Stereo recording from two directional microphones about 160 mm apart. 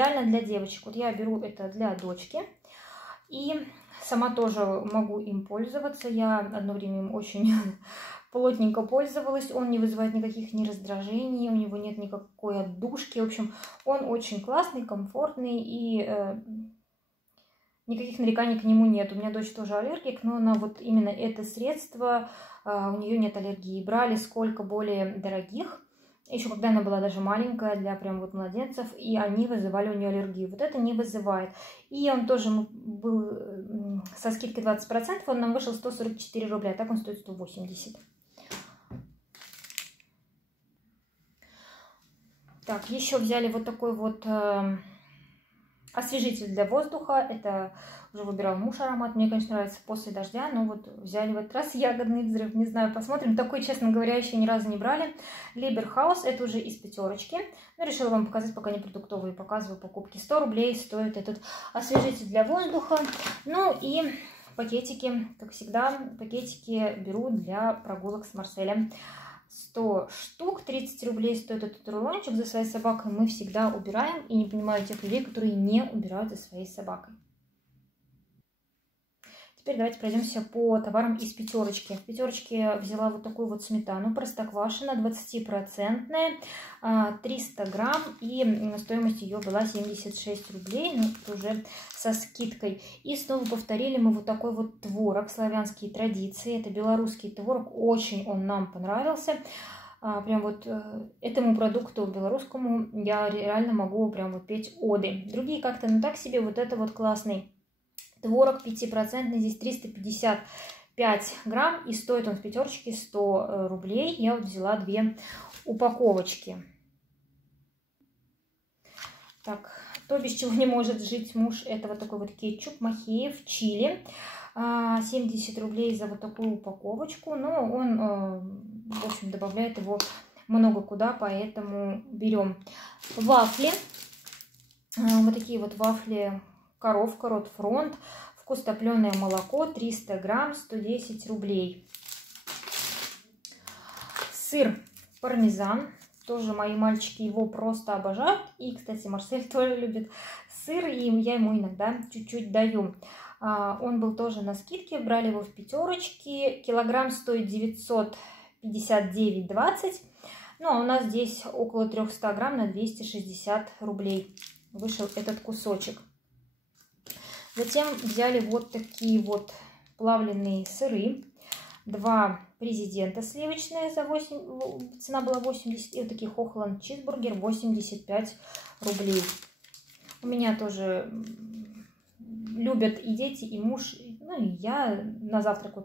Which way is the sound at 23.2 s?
15° right (ahead or behind).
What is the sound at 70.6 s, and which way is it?
Speech, 15° right (ahead or behind).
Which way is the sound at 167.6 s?
20° right (ahead or behind).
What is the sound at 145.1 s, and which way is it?
A woman's voice, 15° right (ahead or behind).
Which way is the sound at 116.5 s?
10° right (ahead or behind).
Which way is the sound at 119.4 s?
20° right (ahead or behind).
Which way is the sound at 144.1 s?
20° right (ahead or behind).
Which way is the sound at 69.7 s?
15° right (ahead or behind).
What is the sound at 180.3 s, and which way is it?
Speech, 20° right (ahead or behind).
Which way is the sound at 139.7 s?
15° right (ahead or behind).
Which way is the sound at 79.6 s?
15° right (ahead or behind).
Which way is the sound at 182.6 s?
15° right (ahead or behind).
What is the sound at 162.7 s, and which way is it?
Speech, 15° right (ahead or behind).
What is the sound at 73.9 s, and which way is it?
Speech, 30° right (ahead or behind).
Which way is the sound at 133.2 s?
30° right (ahead or behind).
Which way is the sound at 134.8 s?
15° right (ahead or behind).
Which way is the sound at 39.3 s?
10° right (ahead or behind).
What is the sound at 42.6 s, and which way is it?
A woman's voice, 20° right (ahead or behind).